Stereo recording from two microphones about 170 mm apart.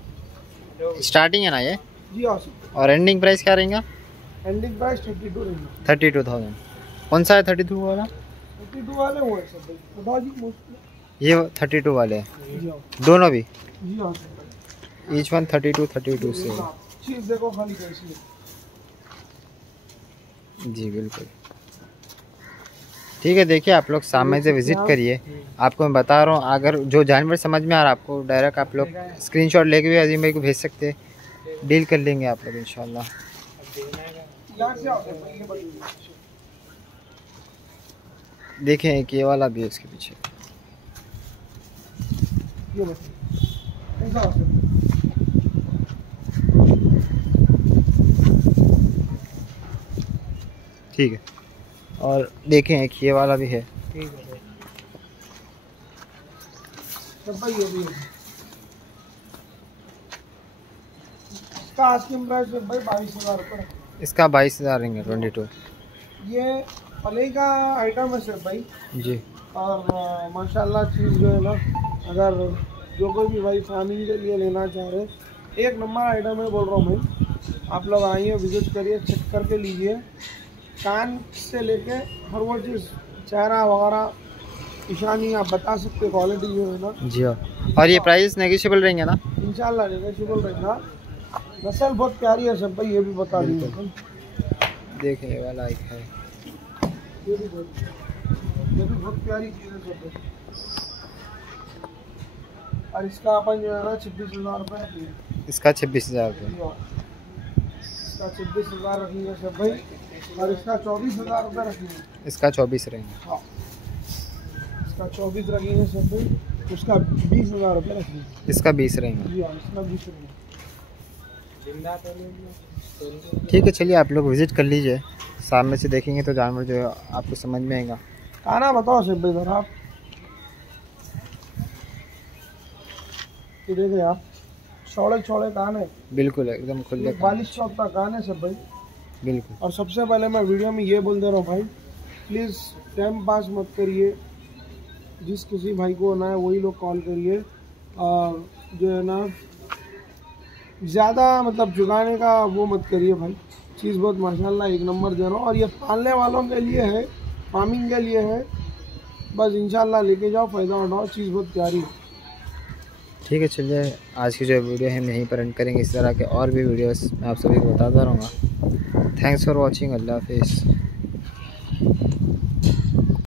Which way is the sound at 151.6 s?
20° right (ahead or behind).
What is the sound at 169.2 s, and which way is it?
Speech, centre (ahead or behind).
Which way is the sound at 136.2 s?
Centre (ahead or behind).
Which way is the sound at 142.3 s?
25° right (ahead or behind).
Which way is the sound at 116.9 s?
55° right (ahead or behind).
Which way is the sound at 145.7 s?
25° right (ahead or behind).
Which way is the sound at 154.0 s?
25° right (ahead or behind).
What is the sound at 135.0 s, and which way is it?
Speech, 30° right (ahead or behind).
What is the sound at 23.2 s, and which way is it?
Speech, 5° right (ahead or behind).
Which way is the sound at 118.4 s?
Centre (ahead or behind).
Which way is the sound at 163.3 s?
10° left (ahead or behind).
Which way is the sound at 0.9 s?
Centre (ahead or behind).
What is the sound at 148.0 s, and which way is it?
Speech, 20° right (ahead or behind).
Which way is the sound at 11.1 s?
Centre (ahead or behind).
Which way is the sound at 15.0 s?
5° right (ahead or behind).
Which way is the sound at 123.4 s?
5° right (ahead or behind).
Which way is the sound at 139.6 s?
40° right (ahead or behind).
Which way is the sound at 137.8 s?
30° right (ahead or behind).